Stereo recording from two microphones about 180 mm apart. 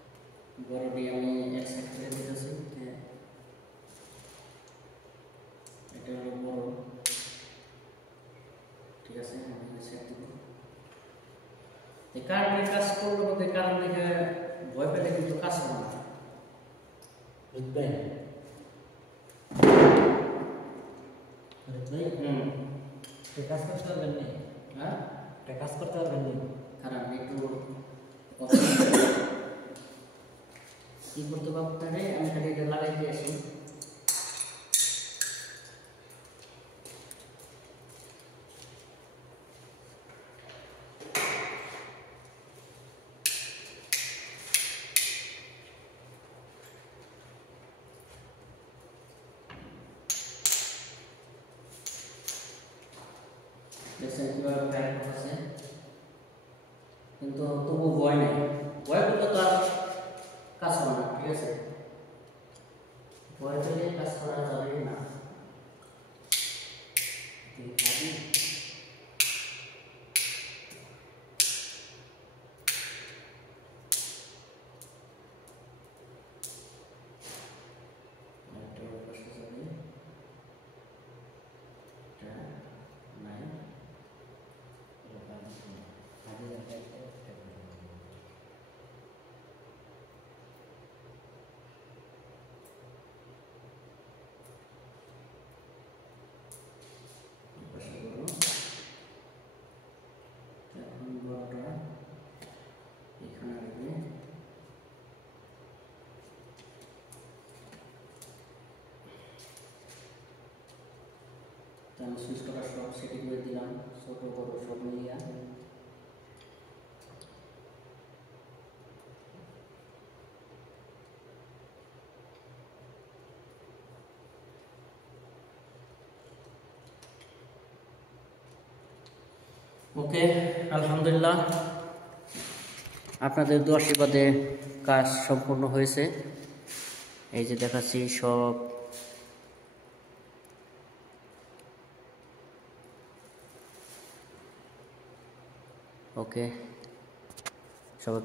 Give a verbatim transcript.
বড়টি আমি এক সাইড করে দিতেছি। এটা হলো বড়, ঠিক আছে, আমি সেট দিব। এই কারেন্টের কাজ করলে বলতে কারেন্ট দেখে ভয় পেলে কিন্তু কাজ হবে না, বুঝবেন? হুম, কাজ করতে পারবেন না। হ্যাঁ, কাজ করতে পারবেন না, কারণ একটু কি করতে পারে। আমি খালি এটা লাগাইতে আসি। দেখছেন কিভাবে ব্যাক আছে, কিন্তু তবু ভয় নেই। ভয় করলে তো আর কাজ হবে না, ঠিক আছে? ভয় পেলে কাজ করা যাবে না। আমি সুইচ করার সব সেটিং করে দিলাম, ছোট বড় সব মিলিয়ে। ওকে, আলহামদুলিল্লাহ, আপনাদের দোয়া আশীর্বাদে কাজ সম্পূর্ণ হয়েছে। এই যে দেখাচ্ছি সব ওকে।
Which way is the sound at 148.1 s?
10° left (ahead or behind).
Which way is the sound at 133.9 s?
5° left (ahead or behind).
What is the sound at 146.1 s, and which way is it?
A man's voice, 10° right (ahead or behind).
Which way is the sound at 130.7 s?
Centre (ahead or behind).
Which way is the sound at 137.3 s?
5° right (ahead or behind).